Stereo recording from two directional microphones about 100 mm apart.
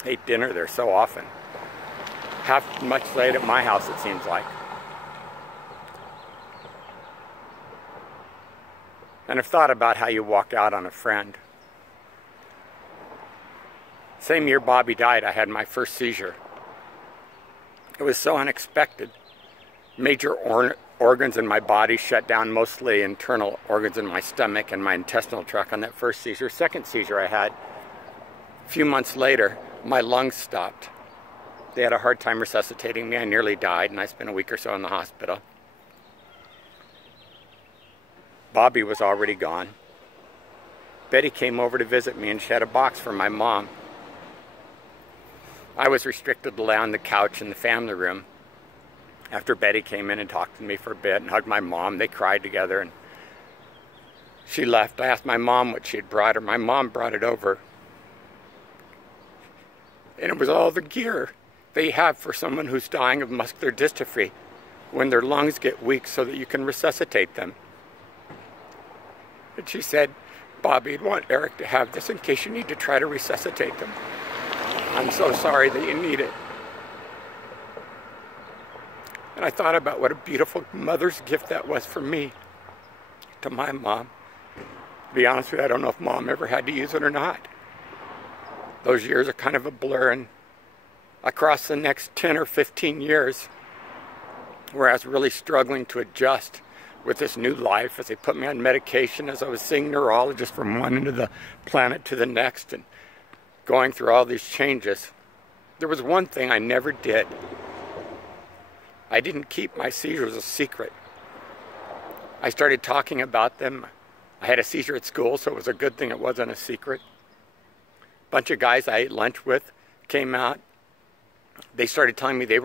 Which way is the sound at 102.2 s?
10° right (ahead or behind).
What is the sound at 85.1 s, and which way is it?
Speech, 20° right (ahead or behind).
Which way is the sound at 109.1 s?
10° right (ahead or behind).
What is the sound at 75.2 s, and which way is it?
Speech, 10° right (ahead or behind).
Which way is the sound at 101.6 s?
20° right (ahead or behind).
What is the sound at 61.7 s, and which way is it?
Speech, 10° right (ahead or behind).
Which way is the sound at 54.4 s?
15° right (ahead or behind).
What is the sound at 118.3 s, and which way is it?
Speech, 15° right (ahead or behind).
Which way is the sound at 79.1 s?
10° right (ahead or behind).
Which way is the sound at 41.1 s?
20° right (ahead or behind).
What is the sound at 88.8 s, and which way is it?
Speech, 10° right (ahead or behind).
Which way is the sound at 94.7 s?
15° right (ahead or behind).